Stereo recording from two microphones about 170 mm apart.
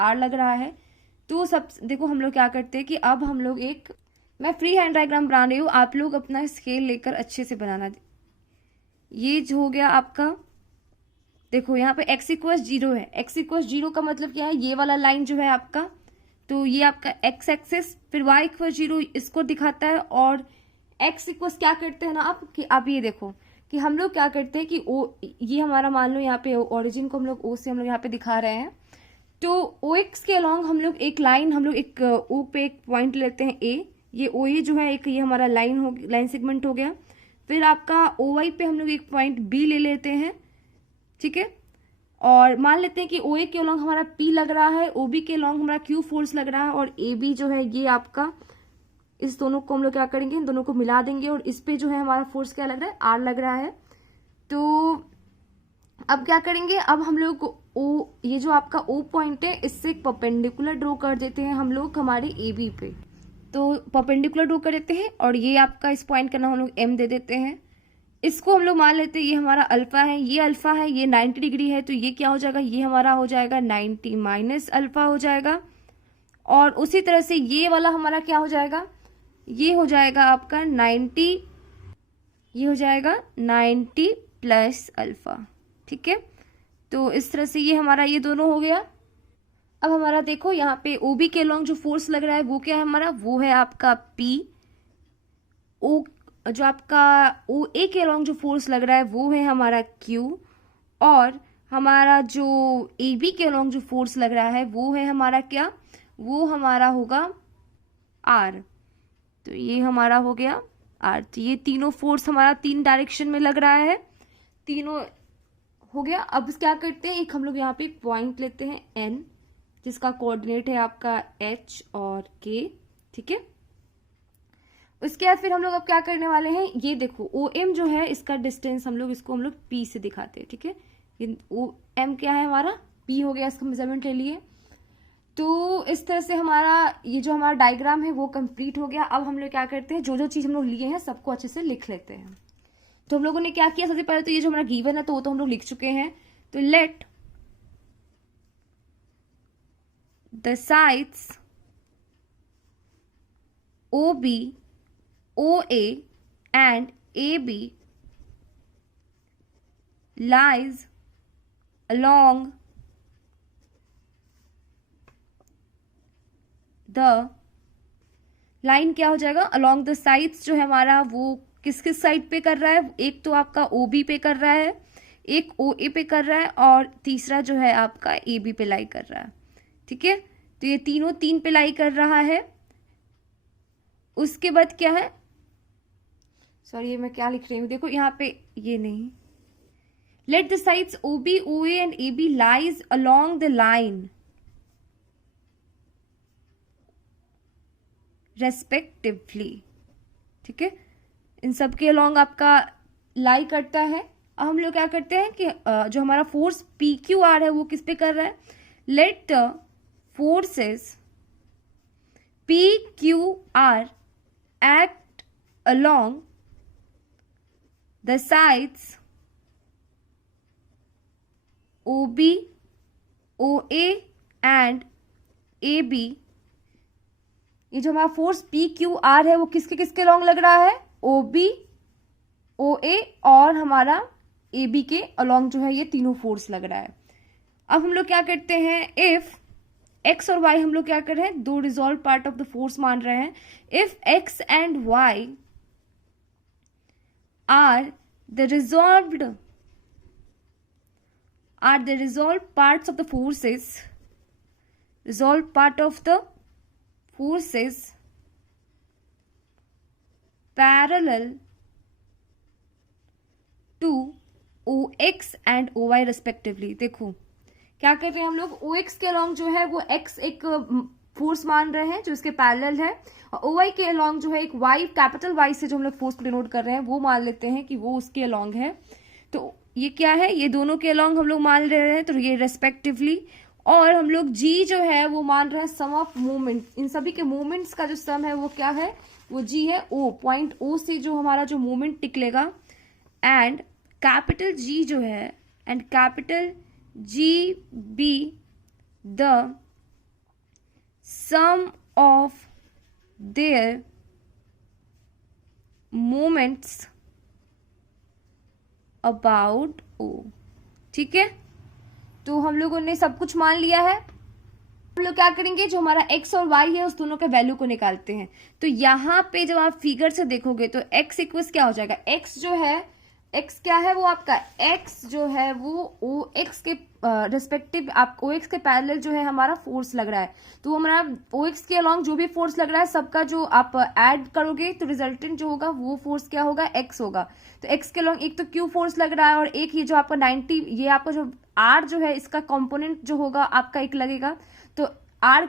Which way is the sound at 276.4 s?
20° right (ahead or behind).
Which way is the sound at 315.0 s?
20° right (ahead or behind).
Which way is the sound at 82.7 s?
45° right (ahead or behind).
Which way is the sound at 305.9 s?
65° right (ahead or behind).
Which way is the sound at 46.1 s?
45° right (ahead or behind).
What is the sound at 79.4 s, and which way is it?
A woman's voice, 55° right (ahead or behind).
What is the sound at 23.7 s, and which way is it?
A woman's voice, 20° right (ahead or behind).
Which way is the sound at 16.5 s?
55° right (ahead or behind).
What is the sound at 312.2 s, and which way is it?
A woman's voice, 20° right (ahead or behind).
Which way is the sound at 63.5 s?
40° right (ahead or behind).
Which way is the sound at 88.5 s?
30° right (ahead or behind).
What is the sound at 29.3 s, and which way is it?
A woman's voice, 35° right (ahead or behind).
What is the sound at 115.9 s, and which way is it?
A woman's voice, 20° right (ahead or behind).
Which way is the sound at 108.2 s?
60° right (ahead or behind).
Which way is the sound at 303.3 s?
65° right (ahead or behind).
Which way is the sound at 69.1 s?
50° right (ahead or behind).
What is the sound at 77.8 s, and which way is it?
A woman's voice, 25° right (ahead or behind).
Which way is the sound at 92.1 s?
50° right (ahead or behind).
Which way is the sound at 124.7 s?
15° right (ahead or behind).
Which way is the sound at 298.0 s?
45° right (ahead or behind).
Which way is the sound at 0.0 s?
35° right (ahead or behind).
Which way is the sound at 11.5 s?
60° right (ahead or behind).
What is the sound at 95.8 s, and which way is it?
Speech, 60° right (ahead or behind).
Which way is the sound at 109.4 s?
75° right (ahead or behind).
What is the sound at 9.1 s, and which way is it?
A woman's voice, 55° right (ahead or behind).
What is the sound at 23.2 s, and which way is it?
A woman's voice, 10° right (ahead or behind).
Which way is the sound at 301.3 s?
55° right (ahead or behind).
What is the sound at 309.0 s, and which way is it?
Speech, 60° right (ahead or behind).